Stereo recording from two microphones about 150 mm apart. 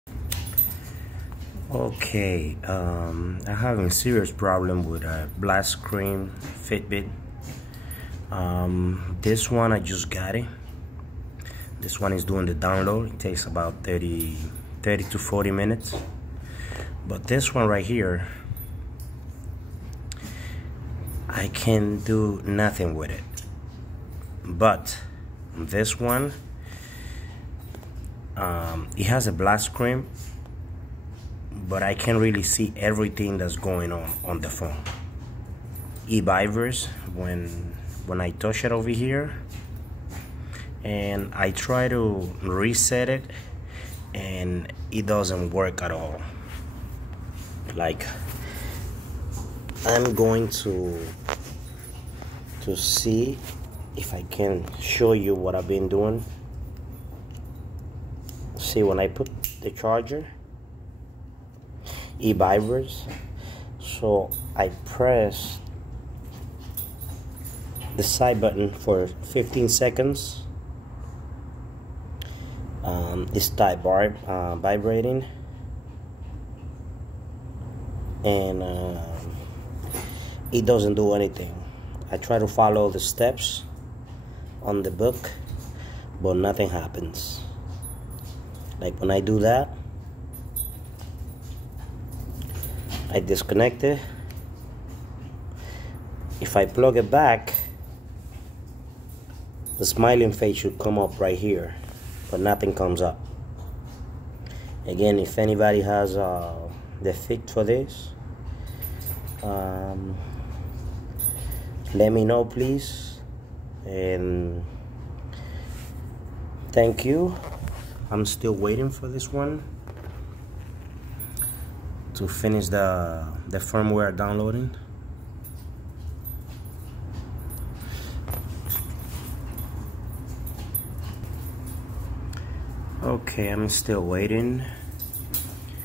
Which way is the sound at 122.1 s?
20° right (ahead or behind).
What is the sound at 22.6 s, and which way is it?
Speech, 5° left (ahead or behind).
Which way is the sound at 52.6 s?
40° right (ahead or behind).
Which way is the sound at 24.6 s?
5° left (ahead or behind).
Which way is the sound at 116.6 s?
30° right (ahead or behind).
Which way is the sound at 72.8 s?
30° right (ahead or behind).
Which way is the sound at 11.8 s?
15° left (ahead or behind).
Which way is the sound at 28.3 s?
10° left (ahead or behind).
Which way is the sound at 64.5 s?
35° right (ahead or behind).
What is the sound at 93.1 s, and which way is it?
Speech, 30° right (ahead or behind).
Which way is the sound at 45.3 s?
10° right (ahead or behind).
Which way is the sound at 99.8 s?
30° right (ahead or behind).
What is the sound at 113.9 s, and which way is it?
Speech, 25° right (ahead or behind).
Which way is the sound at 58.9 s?
35° right (ahead or behind).